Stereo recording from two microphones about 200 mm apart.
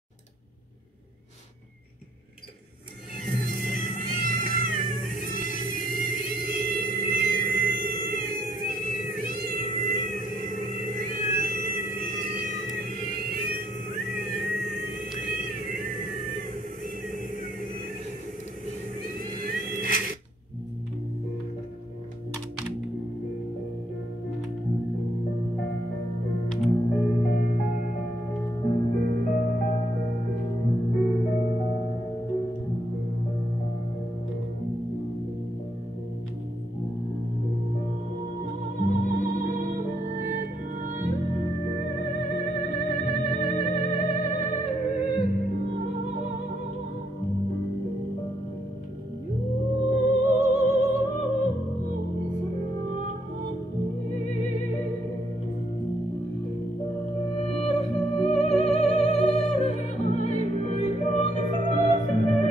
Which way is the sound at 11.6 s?
45° right (ahead or behind).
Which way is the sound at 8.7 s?
45° right (ahead or behind).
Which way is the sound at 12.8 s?
45° right (ahead or behind).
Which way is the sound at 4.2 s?
40° right (ahead or behind).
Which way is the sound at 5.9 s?
45° right (ahead or behind).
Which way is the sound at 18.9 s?
45° right (ahead or behind).